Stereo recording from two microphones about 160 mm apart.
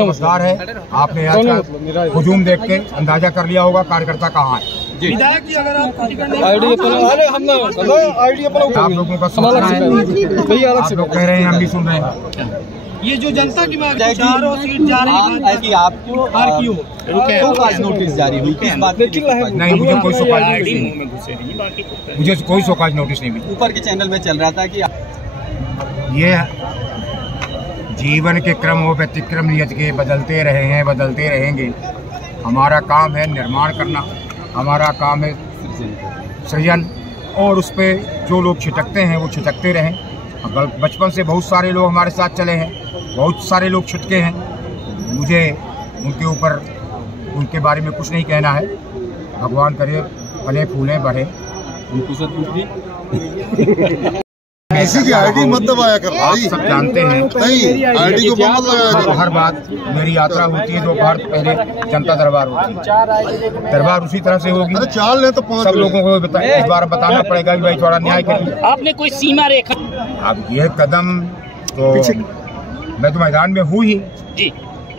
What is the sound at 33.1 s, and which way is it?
Speech, 20° left (ahead or behind).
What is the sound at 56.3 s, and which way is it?
A man's voice, 15° left (ahead or behind).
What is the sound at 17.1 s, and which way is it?
A man's voice, 75° left (ahead or behind).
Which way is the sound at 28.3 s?
10° left (ahead or behind).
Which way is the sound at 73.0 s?
20° left (ahead or behind).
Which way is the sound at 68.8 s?
85° left.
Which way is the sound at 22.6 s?
Centre (ahead or behind).